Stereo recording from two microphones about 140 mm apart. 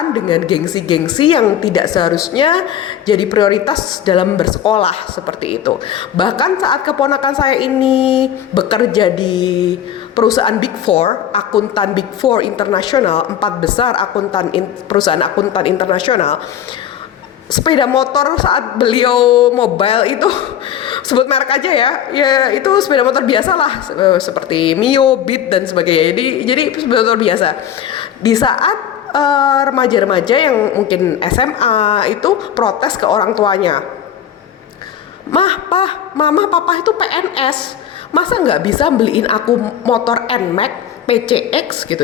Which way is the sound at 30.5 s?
15° left (ahead or behind).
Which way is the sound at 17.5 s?
35° left (ahead or behind).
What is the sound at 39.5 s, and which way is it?
Speech, 20° left (ahead or behind).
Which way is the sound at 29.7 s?
35° left (ahead or behind).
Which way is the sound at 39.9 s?
35° left (ahead or behind).